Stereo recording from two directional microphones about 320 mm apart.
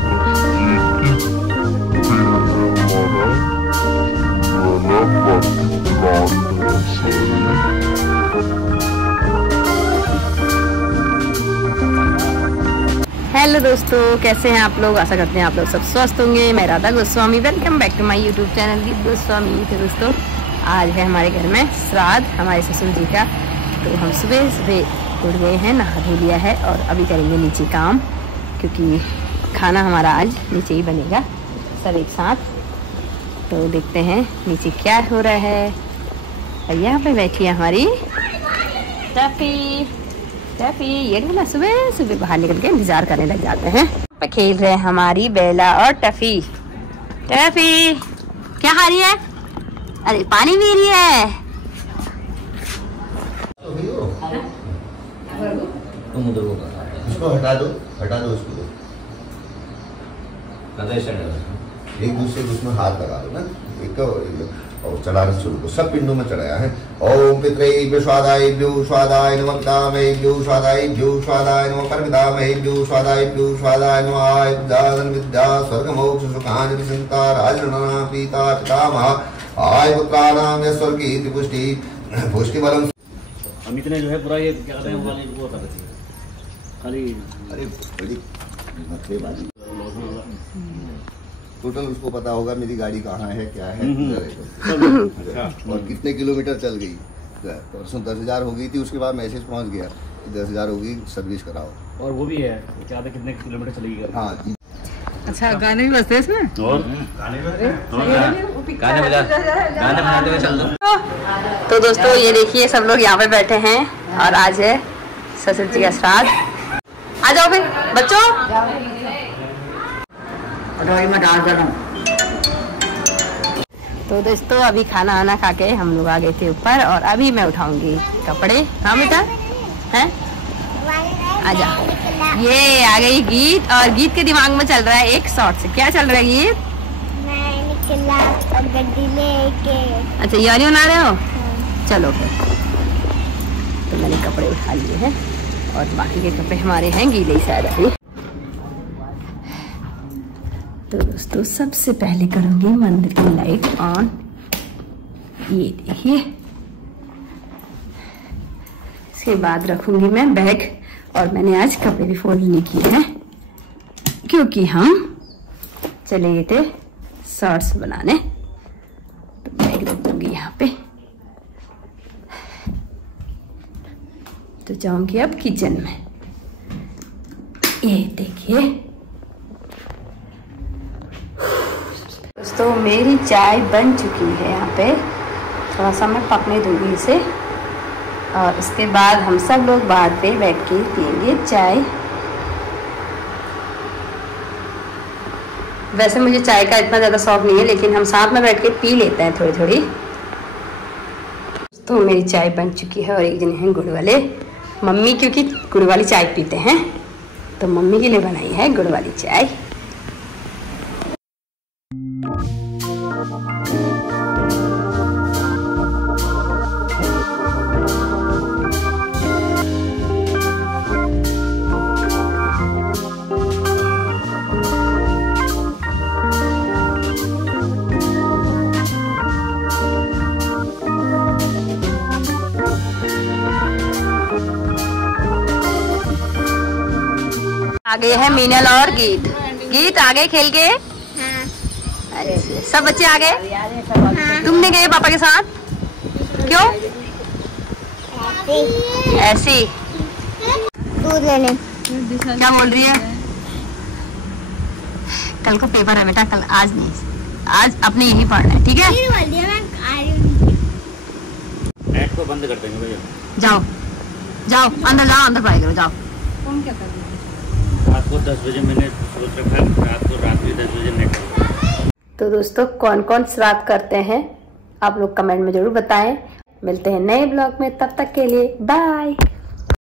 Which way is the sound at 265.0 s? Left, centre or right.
Left.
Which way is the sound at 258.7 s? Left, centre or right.
Left.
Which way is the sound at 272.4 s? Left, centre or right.
Centre.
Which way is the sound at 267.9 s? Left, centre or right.
Centre.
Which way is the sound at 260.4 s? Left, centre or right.
Left.